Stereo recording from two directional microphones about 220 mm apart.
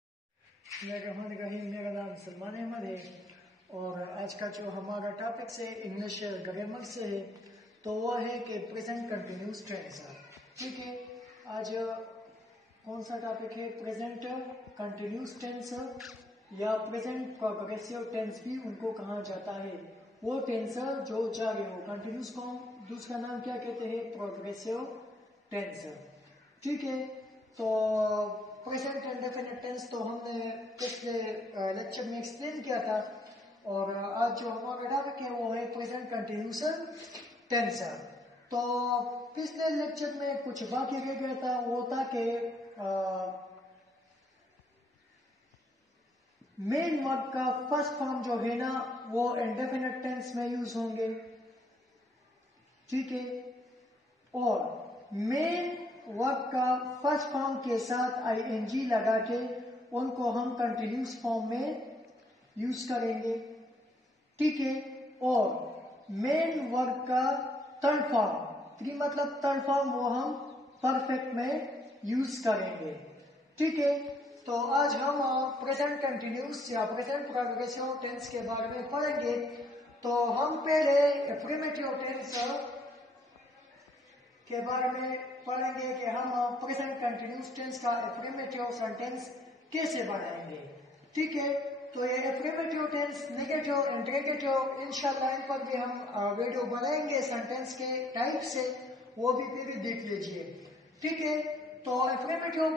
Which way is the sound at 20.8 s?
Centre (ahead or behind).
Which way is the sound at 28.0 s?
Centre (ahead or behind).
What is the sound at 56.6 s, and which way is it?
A woman's voice, centre (ahead or behind).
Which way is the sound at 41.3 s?
Centre (ahead or behind).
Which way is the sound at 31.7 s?
Centre (ahead or behind).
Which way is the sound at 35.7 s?
15° right (ahead or behind).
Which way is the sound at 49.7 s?
Centre (ahead or behind).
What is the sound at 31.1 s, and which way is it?
Speech, 20° right (ahead or behind).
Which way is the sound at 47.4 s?
Centre (ahead or behind).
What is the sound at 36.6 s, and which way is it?
A man's voice, centre (ahead or behind).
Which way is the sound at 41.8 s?
Centre (ahead or behind).